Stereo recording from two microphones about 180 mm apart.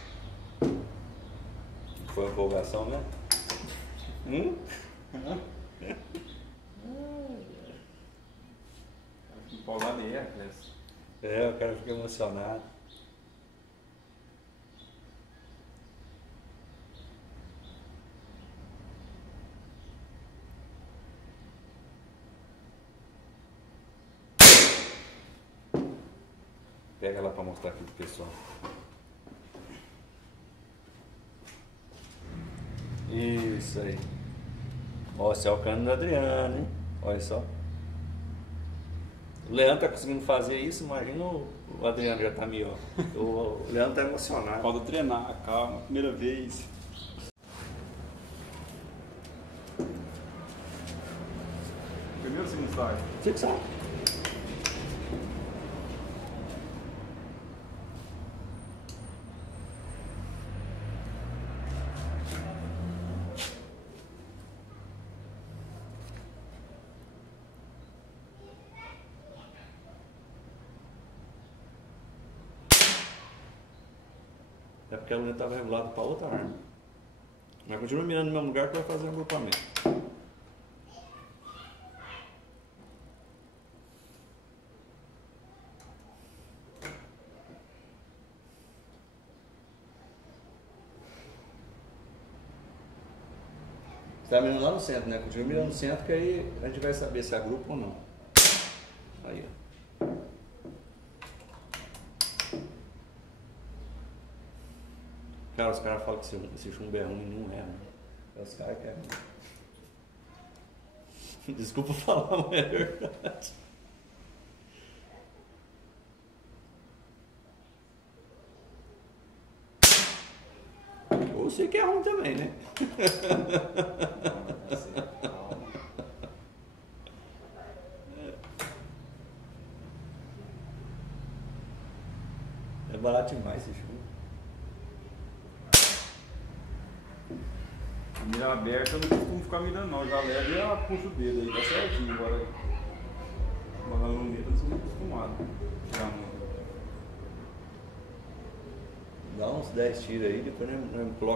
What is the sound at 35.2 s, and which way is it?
Speech, 25° left (ahead or behind).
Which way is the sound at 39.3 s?
35° left (ahead or behind).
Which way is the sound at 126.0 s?
45° right (ahead or behind).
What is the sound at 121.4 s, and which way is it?
A man's voice, 45° right (ahead or behind).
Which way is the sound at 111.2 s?
45° right (ahead or behind).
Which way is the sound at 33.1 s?
30° left (ahead or behind).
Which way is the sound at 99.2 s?
50° right (ahead or behind).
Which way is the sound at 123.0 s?
40° right (ahead or behind).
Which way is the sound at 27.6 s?
35° left (ahead or behind).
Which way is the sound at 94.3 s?
45° right (ahead or behind).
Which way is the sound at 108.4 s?
50° right (ahead or behind).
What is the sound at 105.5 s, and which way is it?
Speech, 40° right (ahead or behind).